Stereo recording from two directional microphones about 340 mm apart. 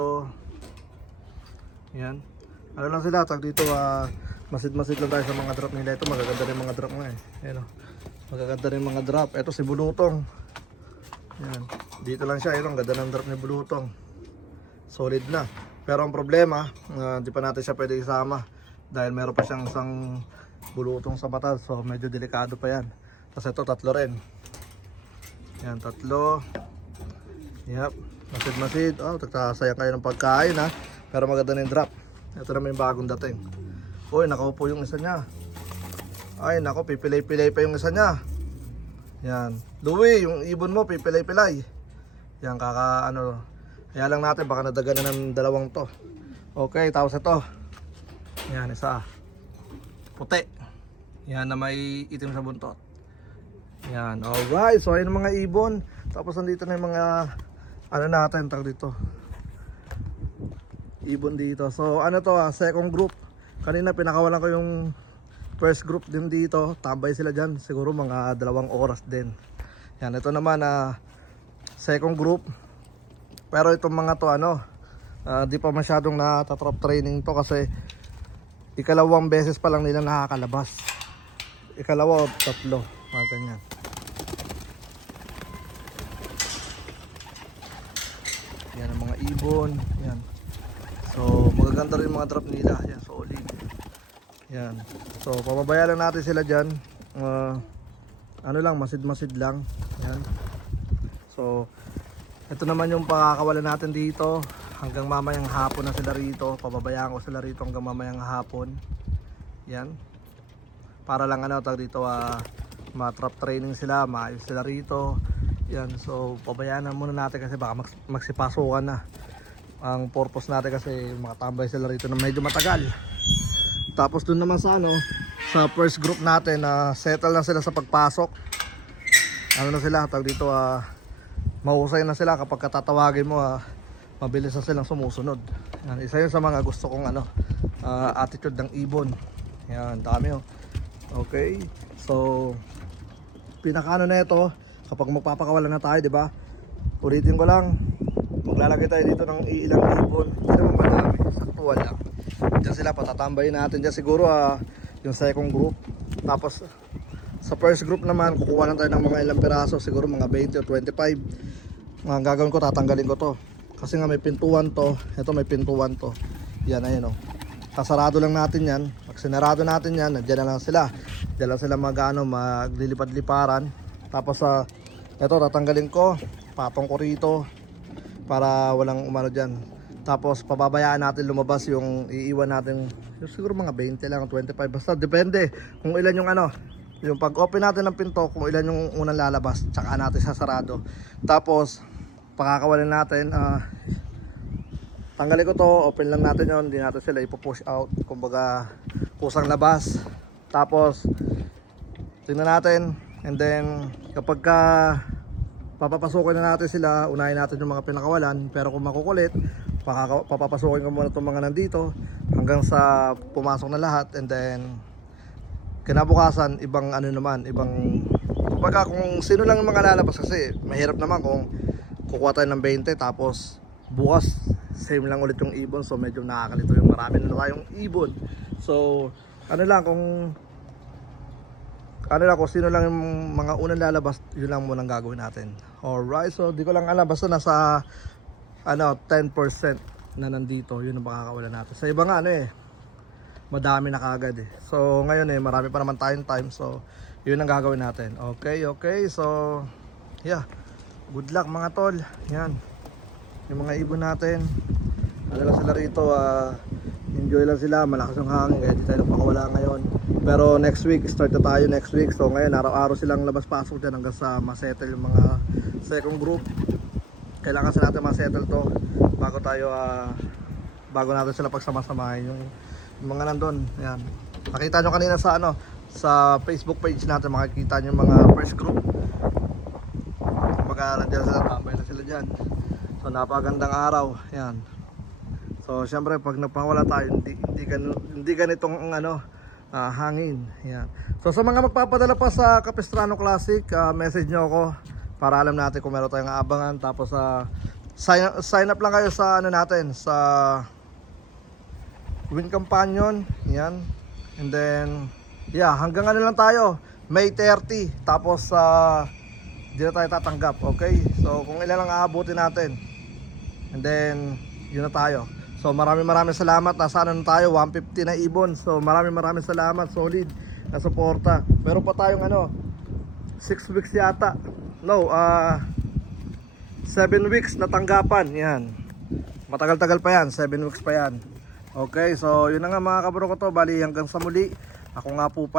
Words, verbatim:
So, yan. Ano lang sila, tag dito, uh, masid-masid lang tayo sa mga drop nila. Ito, magaganda rin mga drop nga eh. Ayan o. Magaganda rin mga drop. Ito si Bulutong. Yan. Dito lang siya. Ayan o, ang ganda ng drop ni Bulutong. Solid na. Pero ang problema, uh, di pa natin siya pwede isama. Dahil meron pa siyang isang bulutong sa mata. So medyo delikado pa yan. Tapos ito, tatlo rin. Yan, tatlo. Yep. Masid-masid. Oh, tagsasayang kayo ng pagkain ha. Pero maganda na yung drop. Ito naman yung bagong dating. Uy, nakaupo yung isa niya. Ay, nako, pipilay-pilay pa yung isa niya. Yan. Louie, yung ibon mo, pipilay-pilay. Yan, kaka, ano, kaya lang natin, baka nadagan na ng dalawang to. Okay, tapos ito. Yan, isa. Puti. Yan, na may itim sa buntot. Yan, alright. So, ayun ang mga ibon. Tapos, nandito na yung mga, ano natin, tag dito. Ibon dito. So, ano to, ah, second group. Kanina, pinakawalan ko yung first group din dito. Tambay sila dyan. Siguro mga dalawang oras din. Yan, ito naman, ah, second group. Pero itong mga to, ano, uh, di pa masyadong natatrap training to kasi ikalawang beses pa lang nila nakakalabas. Ikalawa o tatlo, mga ganyan. Yan ang mga ibon. Yan. So, magaganda rin mga drop nila. Yan, solid. Yan. So, pababayaan lang natin sila dyan. Uh, ano lang, masid-masid lang. Yan. So, ito naman yung pakakawalan natin dito. Hanggang mamayang hapon na sila rito. Pababayaan ko sila rito hanggang mamayang hapon. Yan. Para lang ano, tag dito, uh, ma-trap training sila, maayos sila rito. Yan. So, pabayaan na muna natin kasi baka mags magsipasukan na. Ang purpose natin kasi makatambay sila rito na medyo matagal. Tapos dun naman sa ano, sa first group natin na uh, settle na sila sa pagpasok. Ano na sila, tag dito, ah, uh, mahusay na sila kapag katatawagin mo, uh, mabilis na silang sumusunod. Yan, isa yun sa mga gusto kong ano, uh, attitude ng ibon. Yan, dami oh. Okay. So, pinakaano na ito, kapag magpapakawalan na tayo, di ba? Ulitin ko lang, maglalagay tayo dito ng ilang ibon. Hindi naman marami, saktuan lang. Diyan sila, patatambayin natin. Diyan siguro uh, yung second group. Tapos, sa first group naman, kukuha lang tayo ng mga ilang piraso, siguro mga twenty o twenty-five. Ang gagawin ko, tatanggalin ko to. Kasi nga may pintuan to, ito may pintuan to. Yan, ayun o. Kasarado lang natin yan. Pag sinarado natin yan, nandiyan na lang sila. Diyan lang sila mag, ano, maglilipad-liparan. Tapos, uh, ito tatanggalin ko. Patong ko rito. para walang umano dyan. Tapos pababayaan natin lumabas yung iiwan natin, siguro mga twenty lang, twenty-five, basta depende kung ilan yung ano, yung pag open natin ng pinto, kung ilan yung unang lalabas, tsaka natin sasarado. Tapos pakakawalan natin, uh, tanggalin ko to, open lang natin yon, hindi natin sila ipo-push out, kumbaga kusang labas. Tapos tingnan natin, and then kapag ka papapasukin na natin sila, unahin natin yung mga pinakawalan. Pero kung makukulit, papapasukin ko muna itong mga nandito hanggang sa pumasok na lahat, and then kinabukasan ibang ano naman, ibang kumbaga kung sino lang yung mga lalabas, kasi mahirap naman kung kukuha tayo ng twenty tapos bukas same lang ulit yung ibon, so medyo nakakalito yung marami na tayong ibon. So ano lang, kung ano lang, kung sino lang yung mga unang lalabas, yun lang muna ang gagawin natin. Alright, so di ko lang alam, basta nasa ano ten percent na nandito, yun ang makakawalan natin. Sa iba nga ano eh, madami na kagad eh. So ngayon eh, marami pa naman tayong time, so yun ang gagawin natin. Okay, okay, so yeah, good luck mga tol. Yan, yung mga ibon natin, ano lang sila rito, uh, enjoy lang sila, malakas yung hangin, kaya di tayo pakawala ngayon. Pero next week, start na tayo next week. So ngayon, araw-araw silang labas-pasok dyan hanggang sa masettle yung mga second group. Kailangan sa natin masettle to bago tayo, uh, bago natin sila pagsama-samahin yung, yung mga nandun. Yan, nakita nyo kanina sa ano, sa Facebook page natin, makikita nyo yung mga first group. Kumbaga nandiyan sila, tambay na sila dyan. So napagandang araw. Yan, so syempre pag napawala tayo, hindi, hindi, gan, hindi ganitong ano, uh, hangin. Yan. So sa mga magpapadala pa sa Capistrano Classic, uh, message nyo ako para alam natin kung meron tayong aabangan. Tapos uh, sign, sign up lang kayo sa ano natin, sa Win Companion. Yan. And then yeah, hanggang ano lang tayo, May thirty. Tapos uh, hindi na tayo tatanggap. Okay, so kung ilan lang aabutin natin, and then yun na tayo. So maraming maraming salamat. Nasa ano na tayo, one fifty na ibon. So maraming maraming salamat, solid na suporta. Meron pa tayong ano, six weeks yata, no, uh, seven weeks na tanggapan. Yan, matagal-tagal pa yan, seven weeks pa yan. Okay, so yun na nga mga kabro ko to. Bali hanggang sa muli, ako nga po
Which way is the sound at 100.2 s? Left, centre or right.
Centre.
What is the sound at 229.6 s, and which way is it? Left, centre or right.
Speech, centre.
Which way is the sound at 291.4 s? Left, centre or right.
Right.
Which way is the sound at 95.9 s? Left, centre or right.
Centre.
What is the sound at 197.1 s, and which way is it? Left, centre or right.
Speech, centre.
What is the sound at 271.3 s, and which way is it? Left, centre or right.
Speech, centre.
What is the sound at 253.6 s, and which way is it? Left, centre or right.
Speech, centre.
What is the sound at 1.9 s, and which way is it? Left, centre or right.
Speech, centre.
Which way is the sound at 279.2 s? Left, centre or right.
Centre.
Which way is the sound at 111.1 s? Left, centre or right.
Centre.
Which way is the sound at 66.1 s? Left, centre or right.
Centre.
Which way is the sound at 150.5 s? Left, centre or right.
Centre.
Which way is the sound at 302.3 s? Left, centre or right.
Centre.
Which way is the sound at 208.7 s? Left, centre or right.
Right.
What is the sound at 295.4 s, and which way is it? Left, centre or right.
A man's voice, centre.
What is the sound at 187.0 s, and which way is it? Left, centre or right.
Speech, centre.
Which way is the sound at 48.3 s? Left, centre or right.
Centre.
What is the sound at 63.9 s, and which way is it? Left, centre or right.
Speech, centre.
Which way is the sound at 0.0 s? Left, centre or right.
Centre.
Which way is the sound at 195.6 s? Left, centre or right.
Right.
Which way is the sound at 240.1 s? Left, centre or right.
Centre.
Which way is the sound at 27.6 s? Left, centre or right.
Centre.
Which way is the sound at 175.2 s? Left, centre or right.
Centre.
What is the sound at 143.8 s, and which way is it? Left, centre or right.
Speech, centre.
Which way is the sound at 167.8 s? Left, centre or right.
Centre.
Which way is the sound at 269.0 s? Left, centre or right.
Centre.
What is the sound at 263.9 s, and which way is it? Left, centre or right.
A man's voice, right.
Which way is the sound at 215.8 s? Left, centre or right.
Centre.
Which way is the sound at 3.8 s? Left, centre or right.
Centre.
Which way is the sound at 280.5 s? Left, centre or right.
Centre.